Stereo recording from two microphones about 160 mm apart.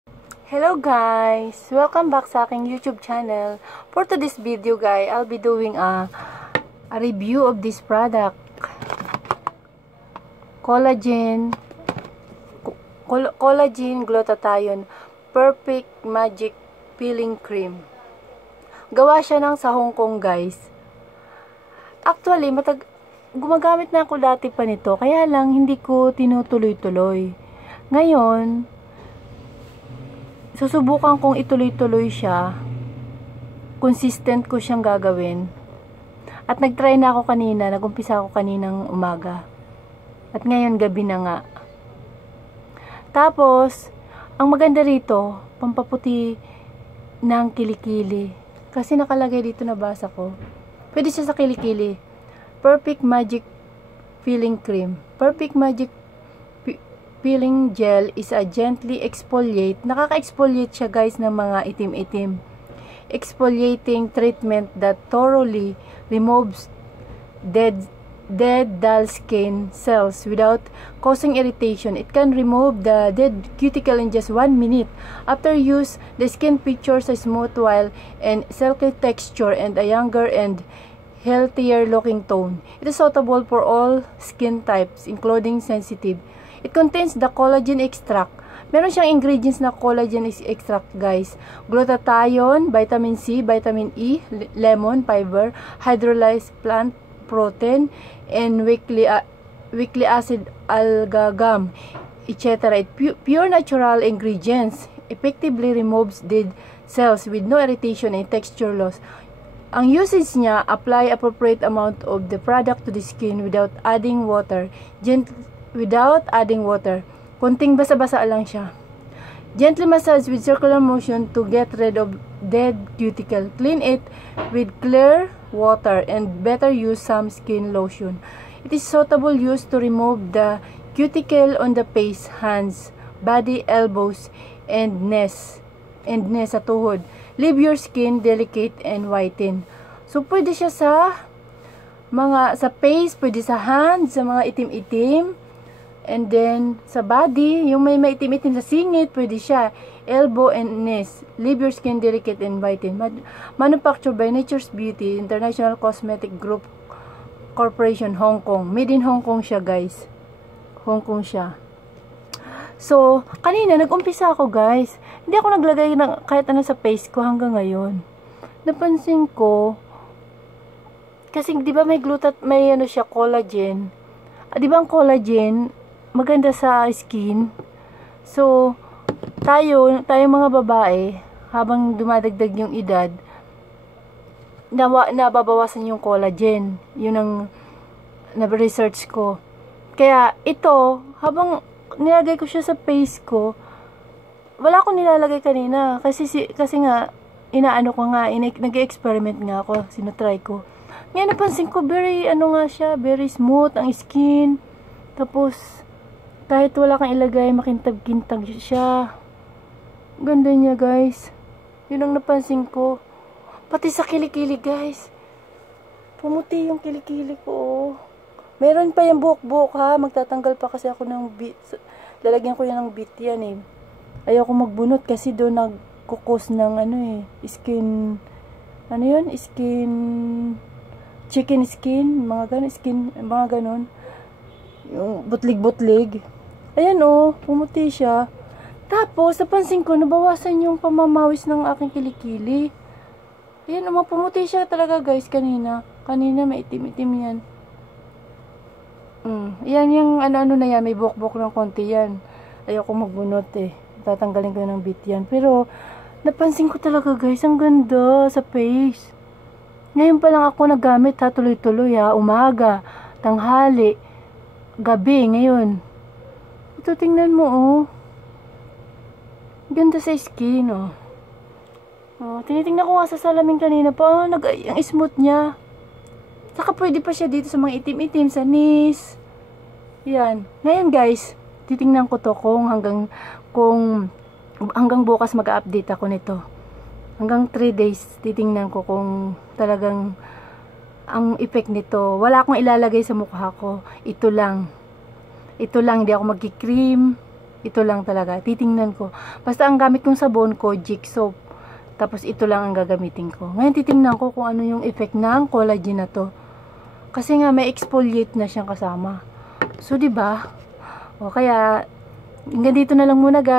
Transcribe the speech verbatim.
Hello guys! Welcome back sa aking YouTube channel. For today's video guys, I'll be doing a, a review of this product. Collagen Col Collagen Glutathione Perfect Magic Peeling Cream. Gawa siya ng sa Hong Kong guys. Actually, matag gumagamit na ako dati pa nito, kaya lang hindi ko tinutuloy-tuloy. Ngayon, susubukan kong ituloy-tuloy siya. Consistent ko siyang gagawin. At nag-try na ako kanina, nag-umpisa ako kaninang umaga. At ngayon gabi na nga. Tapos, ang maganda rito, pampaputi ng kilikili. Kasi nakalagay dito, nabasa ko. Pwede siya sa kilikili. Perfect Magic Peeling Cream. Perfect Magic Peeling Gel is a gently exfoliate. Nakaka-exfoliate siya guys ng mga itim-itim. Exfoliating treatment that thoroughly removes dead, dead dull skin cells without causing irritation. It can remove the dead cuticle in just one minute. After use, the skin features a smooth while and silky texture and a younger and healthier looking tone. It is suitable for all skin types, including sensitive. It contains the collagen extract. Meron siyang ingredients na collagen extract, guys. Glutathione, vitamin C, vitamin E, lemon fiber, hydrolyzed plant protein, and weekly, uh, weekly acid alga gum, et cetera. It pu pure natural ingredients. Effectively removes dead cells with no irritation and texture loss. Ang usage niya, apply appropriate amount of the product to the skin without adding water. Gently Without adding water. Kunting basa-basa lang siya. Gently massage with circular motion to get rid of dead cuticle. Clean it with clear water and better use some skin lotion. It is suitable use to remove the cuticle on the face, hands, body, elbows, and knees. And knees sa tuhod. Leave your skin delicate and whiten. So, pwede siya sa mga, sa face, pwede sa hands, sa mga itim-itim. And then, sa body, yung may maitim-itim sa singit, pwede siya. Elbow and knees. Leave your skin delicate and whiten. Manufactured by Nature's Beauty, International Cosmetic Group Corporation, Hong Kong. Made in Hong Kong siya, guys. Hong Kong siya. So, kanina, nag-umpisa ako, guys. Hindi ako naglagay ng kahit ano sa face ko hanggang ngayon. Napansin ko, Kasi di ba may glutat, may ano siya, collagen. Ah, di ba ang collagen, maganda sa skin. So, tayo, tayo mga babae, habang dumadagdag yung edad, nawa, nababawasan yung collagen. Yun ang na-research ko. Kaya, ito, habang nilagay ko siya sa face ko, wala akong nilalagay kanina. Kasi, kasi nga, inaano ko nga, nag-experiment nga ako, sinutry ko. Ngayon, napansin ko, very, ano nga siya, very smooth ang skin. Tapos, kahit wala kang ilagay, makintab-kintag siya. Ganda niya, guys. Yun ang napansin ko. Pati sa kilikili, guys. Pumuti yung kilikili ko. Meron pa yung buhok-buhok, ha. Magtatanggal pa kasi ako ng bit. Lalagyan ko yan ng bit yan, eh. Ayoko magbunot kasi doon nagkukos ng, ano, eh, skin, ano yun? Skin, chicken skin, mga ganun, skin, mga ganun. Yung butlig-butlig. Ayan, oh, pumuti siya. Tapos, napansin ko, nabawasan yung pamamawis ng aking kilikili. Ayan, oh, pumuti siya talaga, guys, kanina. Kanina, may itim-itim yan. Mm, yan yung ano-ano na yan, may buhok-buhok ng konti yan. Ayoko magbunot, eh. Tatanggalin ko ng bit yan. Pero, napansin ko talaga, guys, ang ganda sa face. Ngayon pa lang ako nagamit, ha, tuloy-tuloy, ha. Umaga, tanghali, gabi, ngayon. Ito, tingnan mo, oh. Ganda sa skin, oh. Oh, tinitingnan ko nga sa salamin kanina pa, oh, nag ang smooth niya. Saka pwede pa siya dito sa mga itim-itim, sa knees. Yan. Ngayon, guys, titingnan ko to kung hanggang, kung hanggang bukas mag-update ako nito. Hanggang three days, titingnan ko kung talagang ang effect nito. Wala akong ilalagay sa mukha ko. Ito lang. Ito lang, hindi ako magki-cream. Ito lang talaga. Titingnan ko. Basta ang gamit kong sabon ko, Jik soap. Tapos ito lang ang gagamitin ko. Ngayon titingnan ko kung ano yung effect ng collagen na to. Kasi nga may exfoliate na siyang kasama. So, 'di ba? O kaya hanggang dito na lang muna, guys.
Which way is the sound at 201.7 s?
5° right (ahead or behind).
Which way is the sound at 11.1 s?
Centre (ahead or behind).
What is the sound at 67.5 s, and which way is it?
A woman's voice, centre (ahead or behind).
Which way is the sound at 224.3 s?
15° right (ahead or behind).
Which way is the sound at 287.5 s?
10° left (ahead or behind).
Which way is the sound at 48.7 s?
5° right (ahead or behind).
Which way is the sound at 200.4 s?
10° right (ahead or behind).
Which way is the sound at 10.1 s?
Centre (ahead or behind).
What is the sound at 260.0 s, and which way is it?
Speech, 10° left (ahead or behind).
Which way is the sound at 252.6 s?
5° right (ahead or behind).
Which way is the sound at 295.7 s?
10° left (ahead or behind).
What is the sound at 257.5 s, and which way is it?
A woman's voice, 5° right (ahead or behind).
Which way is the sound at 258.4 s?
5° left (ahead or behind).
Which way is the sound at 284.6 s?
10° left (ahead or behind).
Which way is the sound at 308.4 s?
10° left (ahead or behind).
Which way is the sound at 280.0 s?
10° right (ahead or behind).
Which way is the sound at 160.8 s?
20° left (ahead or behind).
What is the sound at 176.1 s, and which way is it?
Speech, 5° left (ahead or behind).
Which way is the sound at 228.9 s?
15° right (ahead or behind).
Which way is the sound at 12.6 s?
Centre (ahead or behind).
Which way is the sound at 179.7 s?
5° right (ahead or behind).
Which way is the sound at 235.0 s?
15° right (ahead or behind).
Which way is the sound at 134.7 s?
Centre (ahead or behind).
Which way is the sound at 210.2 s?
15° left (ahead or behind).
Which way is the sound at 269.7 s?
5° left (ahead or behind).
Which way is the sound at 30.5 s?
5° left (ahead or behind).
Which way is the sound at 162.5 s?
10° left (ahead or behind).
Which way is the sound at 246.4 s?
10° left (ahead or behind).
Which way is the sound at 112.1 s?
5° left (ahead or behind).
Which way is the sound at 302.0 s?
10° left (ahead or behind).